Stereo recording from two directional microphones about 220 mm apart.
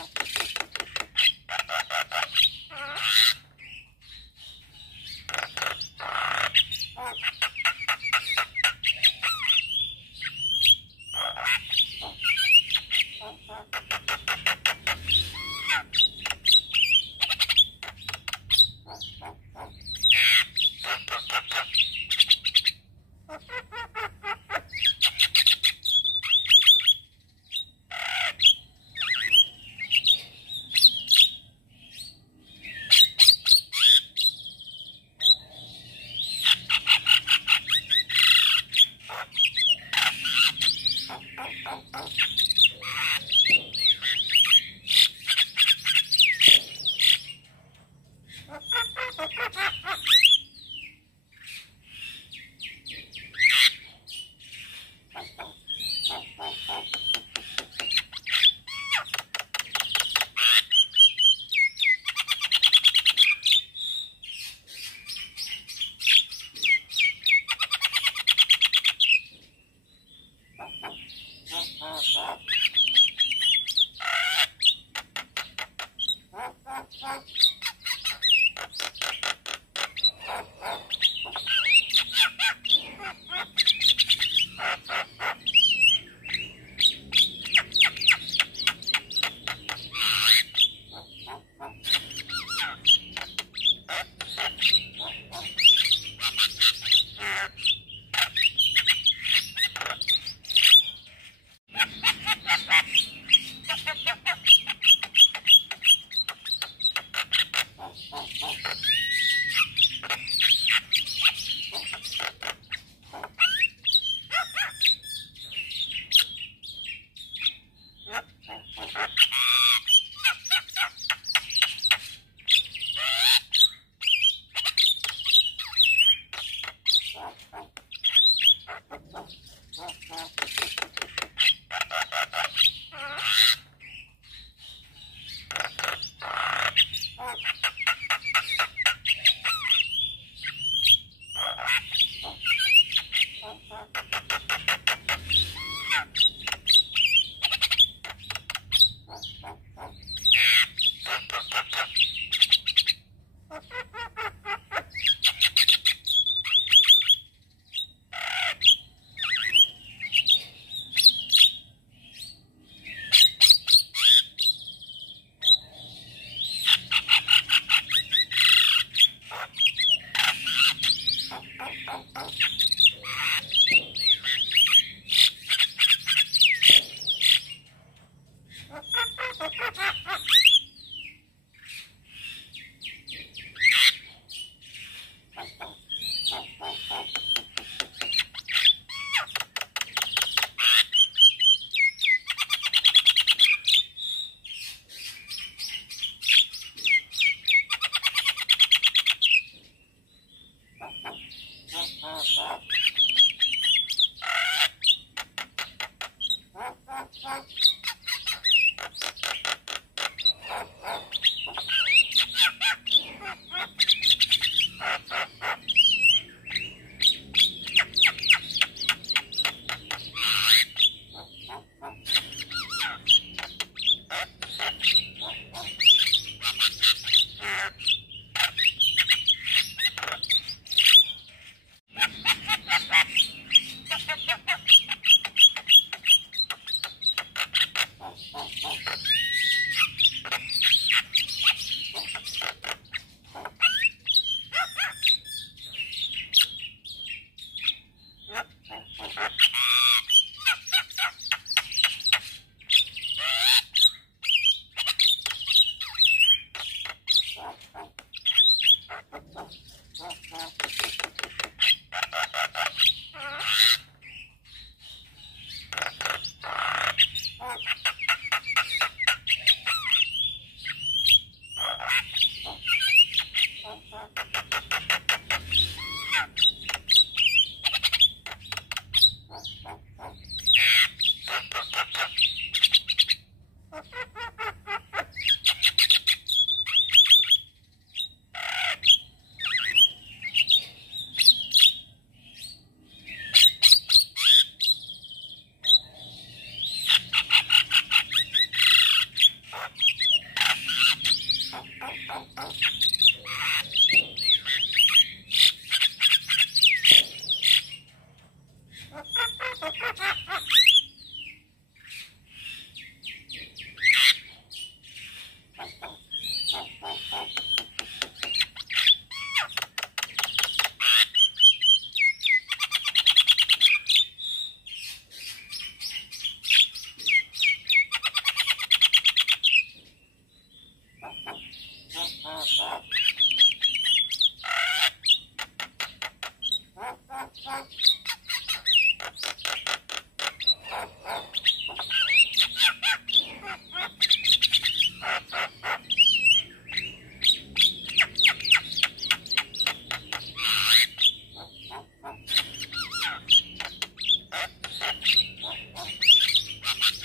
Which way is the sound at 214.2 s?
5° left (ahead or behind).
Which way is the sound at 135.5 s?
10° left (ahead or behind).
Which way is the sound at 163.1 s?
5° left (ahead or behind).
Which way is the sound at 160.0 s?
5° left (ahead or behind).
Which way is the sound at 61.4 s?
5° left (ahead or behind).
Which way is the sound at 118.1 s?
10° left (ahead or behind).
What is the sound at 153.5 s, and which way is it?
Fowl, 5° left (ahead or behind).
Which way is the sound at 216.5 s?
5° left (ahead or behind).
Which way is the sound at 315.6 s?
5° left (ahead or behind).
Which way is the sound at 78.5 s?
5° left (ahead or behind).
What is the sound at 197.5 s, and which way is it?
Bird, 5° left (ahead or behind).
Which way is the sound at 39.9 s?
5° left (ahead or behind).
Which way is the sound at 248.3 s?
10° left (ahead or behind).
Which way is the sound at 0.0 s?
10° left (ahead or behind).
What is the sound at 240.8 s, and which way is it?
Chirp, 5° left (ahead or behind).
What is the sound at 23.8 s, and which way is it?
Squawk, 5° left (ahead or behind).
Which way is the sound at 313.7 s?
Centre (ahead or behind).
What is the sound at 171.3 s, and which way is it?
Bird, 5° left (ahead or behind).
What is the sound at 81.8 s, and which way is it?
Bird, 5° left (ahead or behind).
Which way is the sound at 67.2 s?
5° left (ahead or behind).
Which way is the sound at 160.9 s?
5° left (ahead or behind).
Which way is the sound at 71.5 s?
15° left (ahead or behind).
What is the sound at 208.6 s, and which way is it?
Creak, 5° left (ahead or behind).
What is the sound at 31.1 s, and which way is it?
Bird, 5° left (ahead or behind).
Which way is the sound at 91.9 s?
5° left (ahead or behind).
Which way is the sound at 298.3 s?
5° left (ahead or behind).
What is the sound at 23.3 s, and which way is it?
Fowl, 5° left (ahead or behind).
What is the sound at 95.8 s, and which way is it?
Bird, 5° left (ahead or behind).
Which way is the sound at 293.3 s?
5° left (ahead or behind).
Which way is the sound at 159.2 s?
5° left (ahead or behind).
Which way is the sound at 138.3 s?
10° left (ahead or behind).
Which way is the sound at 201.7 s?
10° left (ahead or behind).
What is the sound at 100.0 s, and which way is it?
Chirp, 5° left (ahead or behind).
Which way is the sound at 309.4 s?
Centre (ahead or behind).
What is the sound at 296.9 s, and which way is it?
Frog, 5° left (ahead or behind).